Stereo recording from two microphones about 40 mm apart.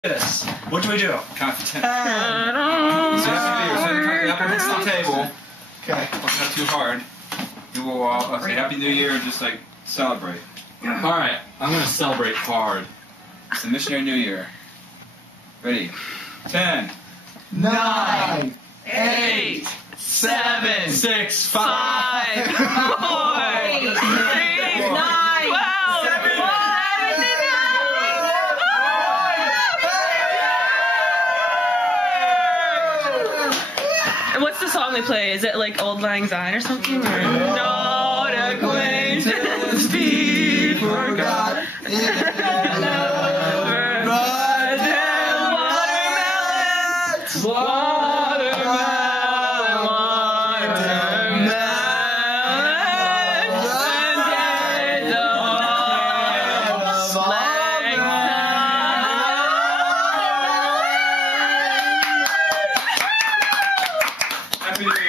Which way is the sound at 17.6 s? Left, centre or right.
Right.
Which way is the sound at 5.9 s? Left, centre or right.
Right.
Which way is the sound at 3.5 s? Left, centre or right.
Centre.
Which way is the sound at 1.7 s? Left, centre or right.
Right.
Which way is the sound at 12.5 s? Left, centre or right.
Left.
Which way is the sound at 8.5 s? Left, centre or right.
Centre.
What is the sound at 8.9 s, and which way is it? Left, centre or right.
Speech, left.